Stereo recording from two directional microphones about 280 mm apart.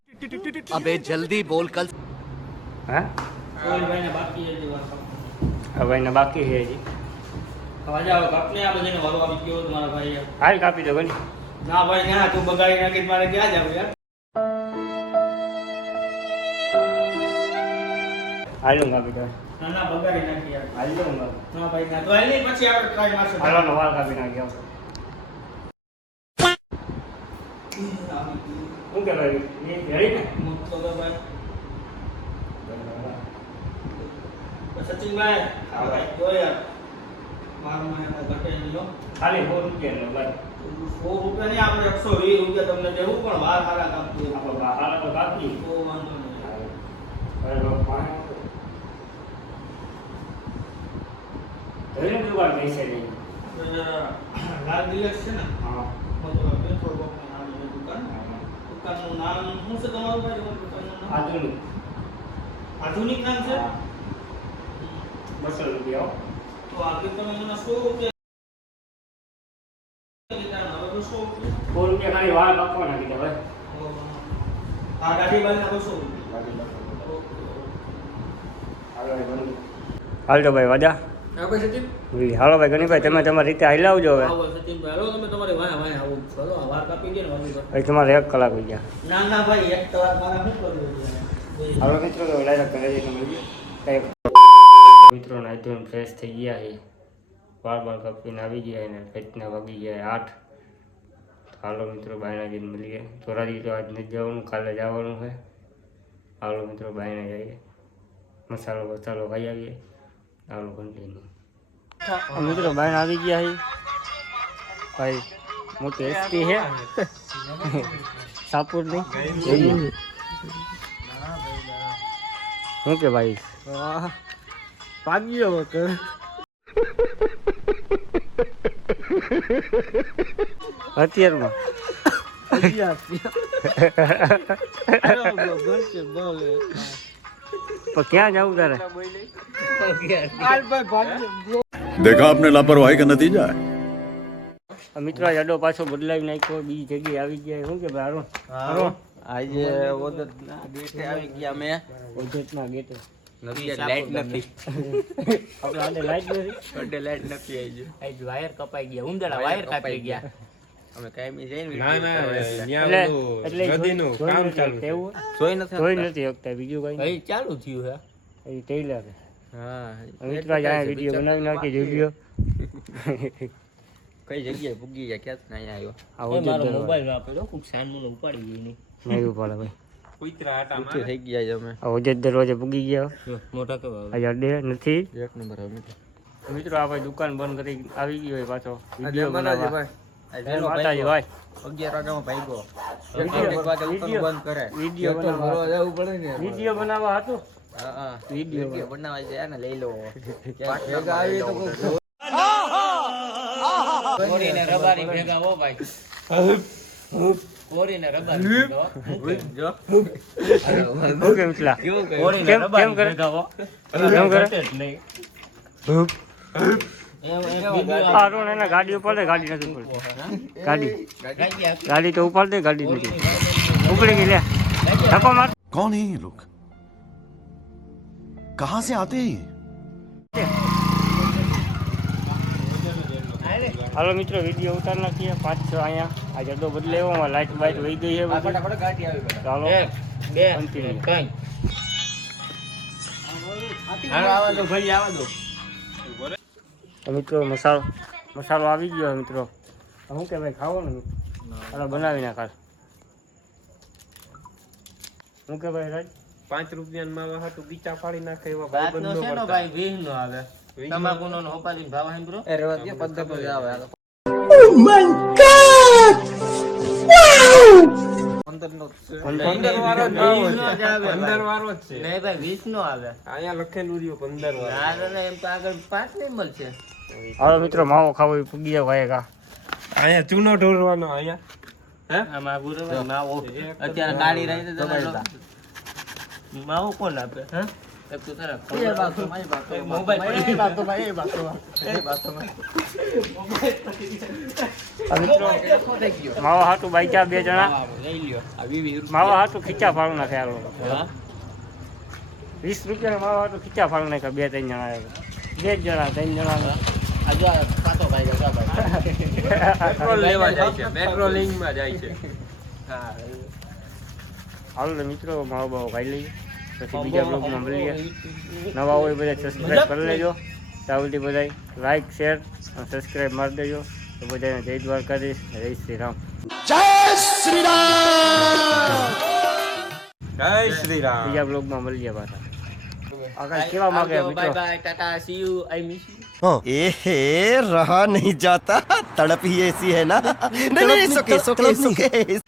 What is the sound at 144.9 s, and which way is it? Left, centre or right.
Speech, centre.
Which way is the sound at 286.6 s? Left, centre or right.
Centre.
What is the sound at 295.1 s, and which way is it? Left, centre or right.
Speech, right.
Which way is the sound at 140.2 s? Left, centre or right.
Centre.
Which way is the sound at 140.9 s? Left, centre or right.
Left.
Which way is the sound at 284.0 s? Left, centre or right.
Centre.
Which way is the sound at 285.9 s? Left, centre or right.
Centre.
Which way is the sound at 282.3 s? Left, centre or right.
Centre.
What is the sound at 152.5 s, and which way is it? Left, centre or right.
Speech, right.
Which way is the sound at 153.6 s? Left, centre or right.
Centre.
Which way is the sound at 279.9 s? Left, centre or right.
Right.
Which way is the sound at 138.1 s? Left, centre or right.
Centre.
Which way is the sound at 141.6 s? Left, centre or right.
Centre.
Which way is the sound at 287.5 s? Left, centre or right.
Centre.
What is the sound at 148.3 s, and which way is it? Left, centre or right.
Speech, centre.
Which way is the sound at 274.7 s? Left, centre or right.
Centre.